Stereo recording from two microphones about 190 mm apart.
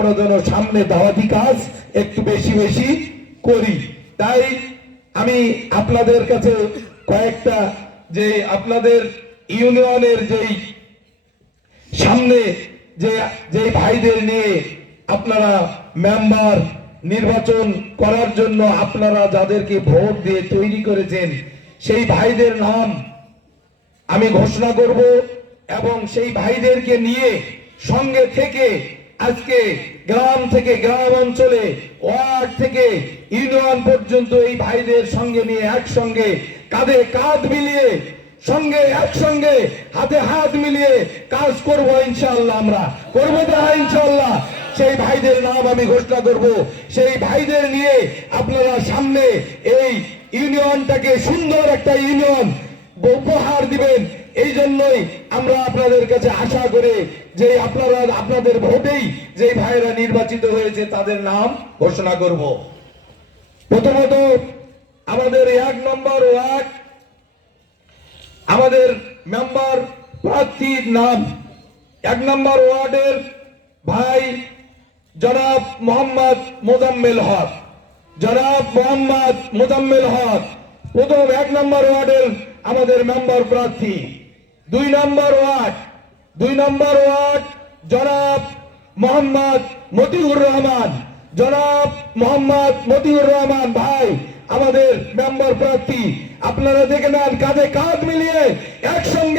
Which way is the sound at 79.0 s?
65° right (ahead or behind).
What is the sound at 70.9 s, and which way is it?
A man's voice, 40° right (ahead or behind).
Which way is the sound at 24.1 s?
40° right (ahead or behind).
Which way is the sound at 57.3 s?
40° right (ahead or behind).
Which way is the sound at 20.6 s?
40° right (ahead or behind).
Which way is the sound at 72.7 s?
35° right (ahead or behind).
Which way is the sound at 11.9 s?
35° right (ahead or behind).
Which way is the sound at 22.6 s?
40° right (ahead or behind).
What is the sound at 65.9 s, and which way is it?
A man's voice, 65° right (ahead or behind).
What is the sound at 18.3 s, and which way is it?
Speech, 40° right (ahead or behind).